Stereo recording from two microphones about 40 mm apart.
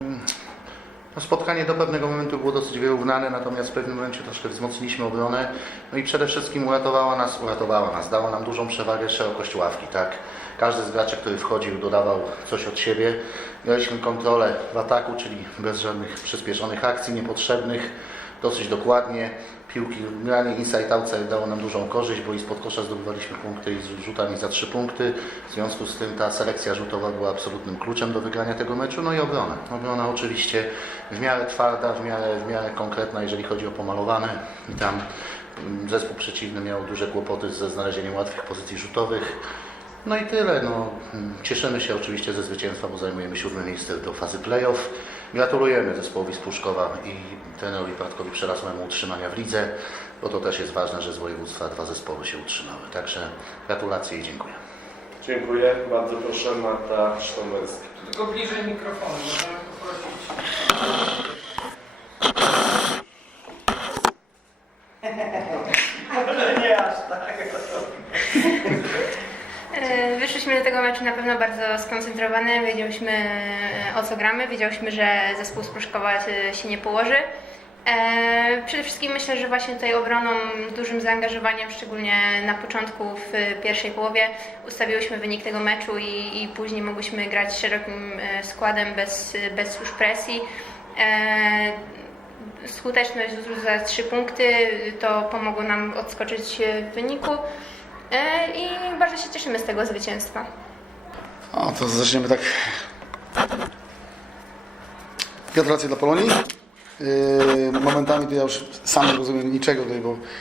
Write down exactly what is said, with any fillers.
No, spotkanie do pewnego momentu było dosyć wyrównane, natomiast w pewnym momencie troszkę wzmocniliśmy obronę. No i przede wszystkim uratowała nas, uratowała nas, dała nam dużą przewagę szerokość ławki, tak? Każdy z graczy, który wchodził, dodawał coś od siebie. Mieliśmy kontrolę w ataku, czyli bez żadnych przyspieszonych akcji niepotrzebnych, dosyć dokładnie. Piłki, granie inside-outside dało nam dużą korzyść, bo i spod kosza zdobywaliśmy punkty i z rzutami za trzy punkty. W związku z tym ta selekcja rzutowa była absolutnym kluczem do wygrania tego meczu. No i obrona. Obrona oczywiście w miarę twarda, w miarę, w miarę konkretna, jeżeli chodzi o pomalowane. I tam zespół przeciwny miał duże kłopoty ze znalezieniem łatwych pozycji rzutowych. No i tyle. No, cieszymy się oczywiście ze zwycięstwa, bo zajmujemy siódme miejsce do fazy play-off. Gratulujemy zespołowi z Pruszkowa i trenerowi Bartkowi Przerasłemu utrzymania w lidze, bo to też jest ważne, że z województwa dwa zespoły się utrzymały. Także gratulacje i dziękuję. Dziękuję. Bardzo proszę, Marta Sztomberska. Tylko bliżej mikrofonu, można poprosić. Ale nie aż tak. Wyszliśmy do tego meczu na pewno bardzo skoncentrowane, wiedzieliśmy o co gramy, wiedzieliśmy, że zespół z Pruszkowa się nie położy. Przede wszystkim myślę, że właśnie tutaj obroną, dużym zaangażowaniem, szczególnie na początku w pierwszej połowie, ustawiłyśmy wynik tego meczu i, i później mogłyśmy grać szerokim składem bez, bez już presji. Skuteczność za trzy punkty to pomogło nam odskoczyć w wyniku. I bardzo się cieszymy z tego zwycięstwa. O, to zaczniemy tak. Gratulacje dla Polonii. Yy, momentami to ja już sam nie rozumiem niczego tutaj, bo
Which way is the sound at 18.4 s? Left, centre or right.
Right.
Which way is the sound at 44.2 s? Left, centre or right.
Right.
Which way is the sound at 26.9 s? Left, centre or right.
Right.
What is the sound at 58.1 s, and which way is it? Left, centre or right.
A man's voice, centre.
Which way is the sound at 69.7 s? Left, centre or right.
Left.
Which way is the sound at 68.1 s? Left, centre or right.
Left.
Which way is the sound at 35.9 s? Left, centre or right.
Right.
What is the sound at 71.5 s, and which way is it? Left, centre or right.
A woman's voice, left.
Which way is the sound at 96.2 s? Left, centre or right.
Centre.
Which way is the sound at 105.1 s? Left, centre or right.
Centre.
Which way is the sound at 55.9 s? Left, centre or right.
Right.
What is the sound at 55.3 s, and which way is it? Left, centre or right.
Speech, right.